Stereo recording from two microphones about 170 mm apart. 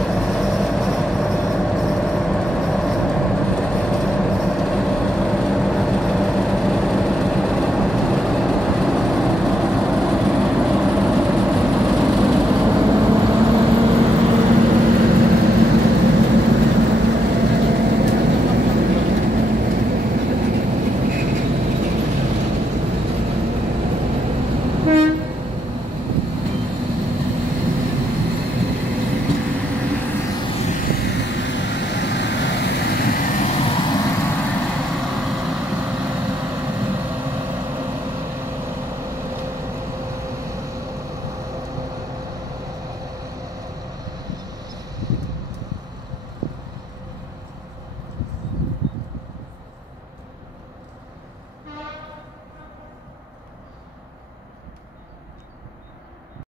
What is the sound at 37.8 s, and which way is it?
Vehicle, 15° right (ahead or behind).